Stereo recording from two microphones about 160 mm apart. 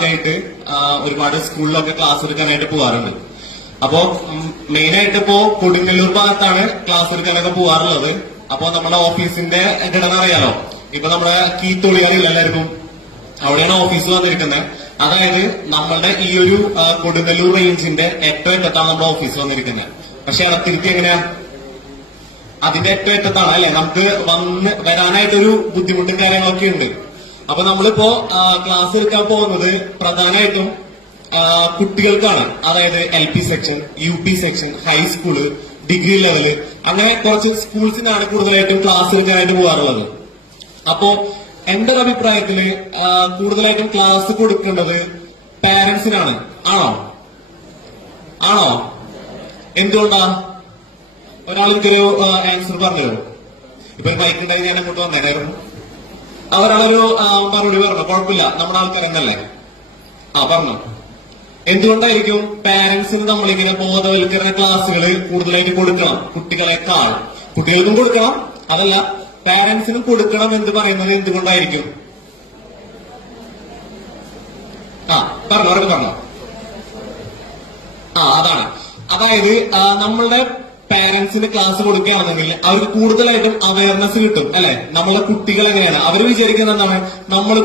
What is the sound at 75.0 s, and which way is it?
A man's voice, 50° left (ahead or behind).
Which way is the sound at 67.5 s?
60° left (ahead or behind).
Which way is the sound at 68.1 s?
50° left (ahead or behind).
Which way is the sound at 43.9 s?
50° left (ahead or behind).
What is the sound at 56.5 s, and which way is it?
A man's voice, 45° left (ahead or behind).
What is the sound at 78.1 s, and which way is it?
A man's voice, 45° left (ahead or behind).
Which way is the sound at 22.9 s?
50° left (ahead or behind).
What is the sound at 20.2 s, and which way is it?
A man's voice, 55° left (ahead or behind).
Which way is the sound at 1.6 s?
45° left (ahead or behind).